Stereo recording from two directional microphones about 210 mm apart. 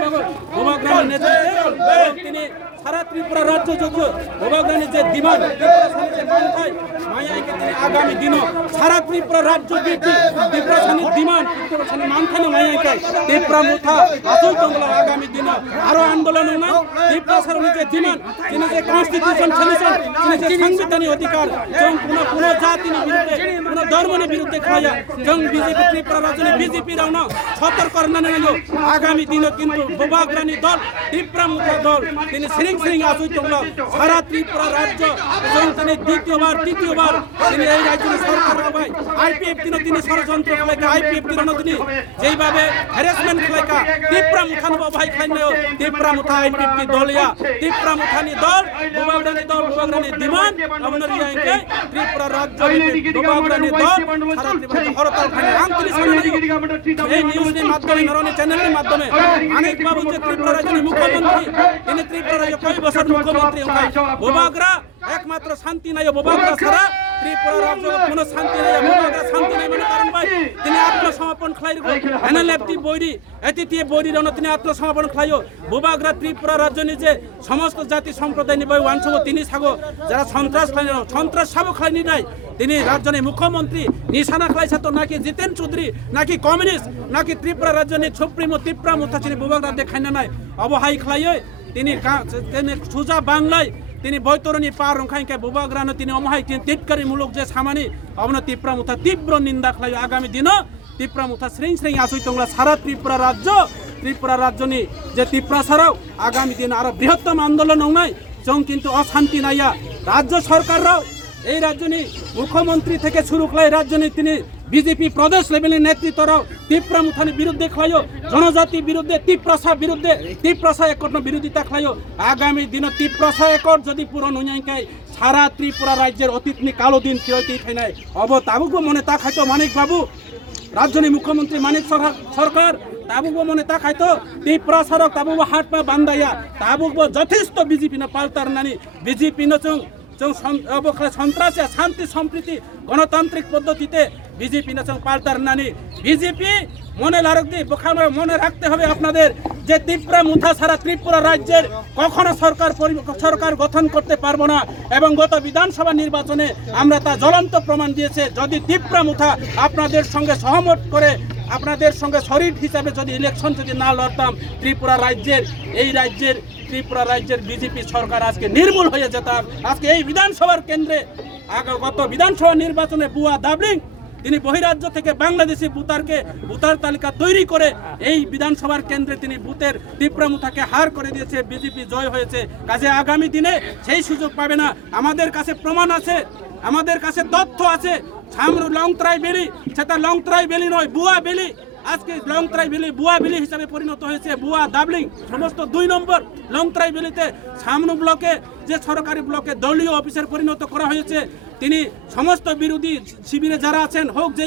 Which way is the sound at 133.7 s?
30° right (ahead or behind).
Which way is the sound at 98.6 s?
45° right (ahead or behind).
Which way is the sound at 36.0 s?
50° right (ahead or behind).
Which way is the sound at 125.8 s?
20° right (ahead or behind).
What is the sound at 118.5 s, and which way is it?
A man's voice, 20° right (ahead or behind).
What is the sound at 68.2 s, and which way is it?
Speech, 45° right (ahead or behind).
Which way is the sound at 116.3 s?
30° right (ahead or behind).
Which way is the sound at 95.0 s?
45° right (ahead or behind).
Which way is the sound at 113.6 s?
15° right (ahead or behind).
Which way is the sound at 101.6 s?
15° right (ahead or behind).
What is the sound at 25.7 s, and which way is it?
Speech, 60° right (ahead or behind).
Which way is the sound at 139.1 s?
45° right (ahead or behind).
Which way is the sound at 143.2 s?
50° right (ahead or behind).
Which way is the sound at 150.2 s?
15° right (ahead or behind).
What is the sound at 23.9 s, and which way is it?
Speech, 55° right (ahead or behind).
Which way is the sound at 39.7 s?
50° right (ahead or behind).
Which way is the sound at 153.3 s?
15° right (ahead or behind).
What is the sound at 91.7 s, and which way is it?
Speech, 45° right (ahead or behind).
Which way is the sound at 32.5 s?
35° right (ahead or behind).